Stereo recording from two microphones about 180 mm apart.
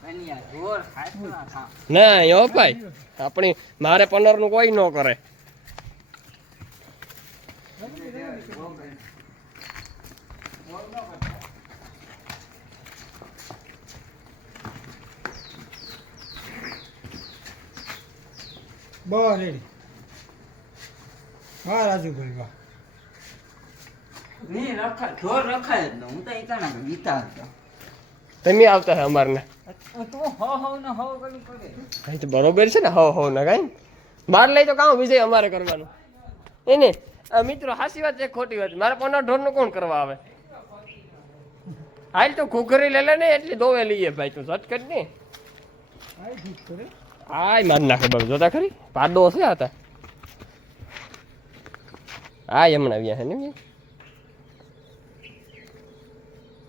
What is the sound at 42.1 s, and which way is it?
A man's voice, centre (ahead or behind).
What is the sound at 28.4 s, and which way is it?
A man's voice, 15° right (ahead or behind).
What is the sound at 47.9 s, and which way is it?
A man's voice, centre (ahead or behind).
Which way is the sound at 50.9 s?
5° right (ahead or behind).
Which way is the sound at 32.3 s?
45° right (ahead or behind).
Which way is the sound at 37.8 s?
Centre (ahead or behind).